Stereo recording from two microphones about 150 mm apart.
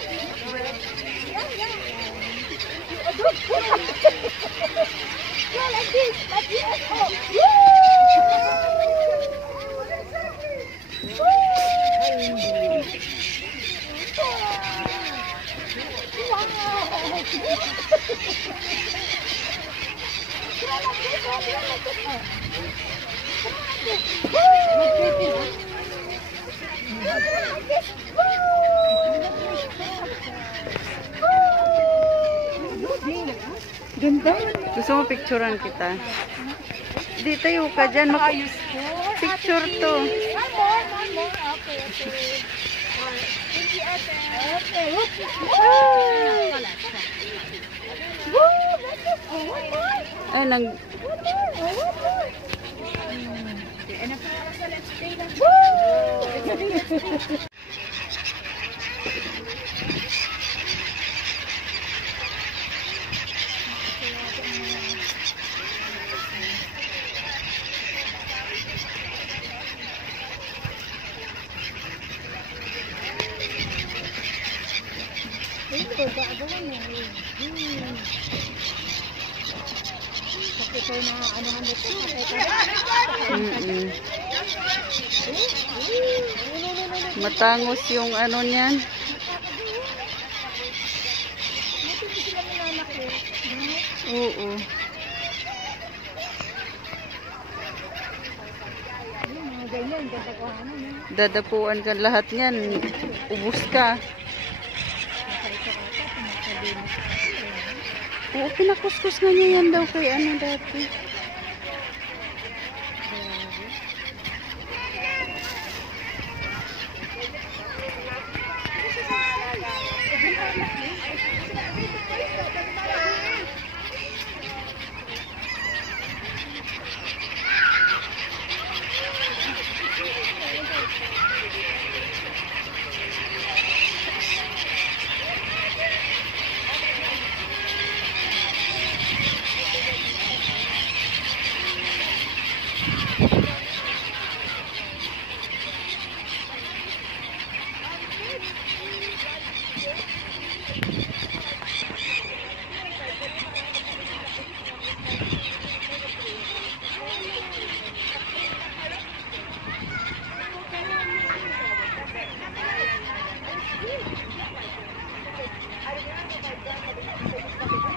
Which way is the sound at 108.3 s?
20° right (ahead or behind).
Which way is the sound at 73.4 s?
55° right (ahead or behind).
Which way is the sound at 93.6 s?
45° right (ahead or behind).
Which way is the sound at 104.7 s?
15° right (ahead or behind).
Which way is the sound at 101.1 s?
25° right (ahead or behind).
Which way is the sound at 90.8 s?
45° right (ahead or behind).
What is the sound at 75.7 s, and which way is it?
Duck, 55° right (ahead or behind).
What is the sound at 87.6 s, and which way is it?
Speech, 35° right (ahead or behind).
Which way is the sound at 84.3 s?
35° right (ahead or behind).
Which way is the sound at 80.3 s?
30° right (ahead or behind).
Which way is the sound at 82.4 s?
5° left (ahead or behind).